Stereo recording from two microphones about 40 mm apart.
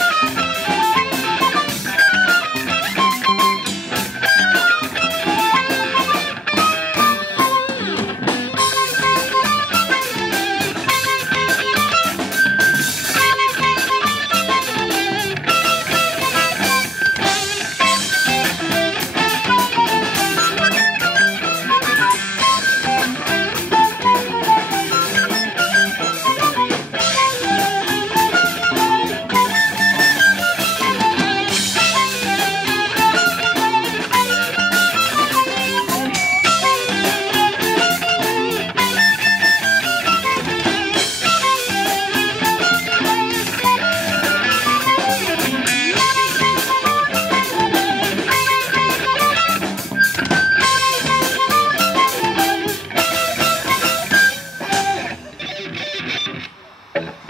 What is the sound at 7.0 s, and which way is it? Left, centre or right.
Music, left.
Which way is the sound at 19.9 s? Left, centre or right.
Left.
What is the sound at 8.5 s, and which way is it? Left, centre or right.
Music, left.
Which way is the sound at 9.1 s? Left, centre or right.
Left.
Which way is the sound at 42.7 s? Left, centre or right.
Centre.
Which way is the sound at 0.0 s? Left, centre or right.
Centre.